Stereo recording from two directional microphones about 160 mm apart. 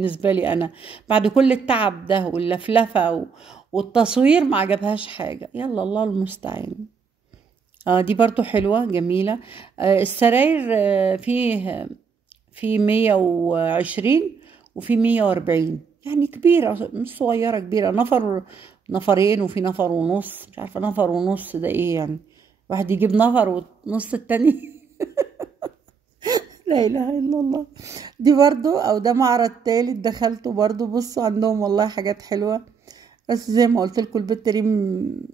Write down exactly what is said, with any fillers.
بالنسبة لي أنا بعد كل التعب ده واللفلفة والتصوير ما عجبهاش حاجة. يلا الله المستعان. آه دي برضو حلوة جميلة. آه السراير آه فيه في مية وعشرين وفي مية واربعين، يعني كبيرة مش صغيرة، كبيرة، نفر نفرين وفي نفر ونص. مش عارفة نفر ونص ده ايه يعني، واحد يجيب نفر ونص التاني لا اله الا الله. دي برضو او ده معرض تالت دخلته برضو. بصوا عندهم والله حاجات حلوة، بس زي ما قلت لكم البت ريم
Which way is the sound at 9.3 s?
35° left (ahead or behind).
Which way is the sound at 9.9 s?
10° right (ahead or behind).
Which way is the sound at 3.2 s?
5° right (ahead or behind).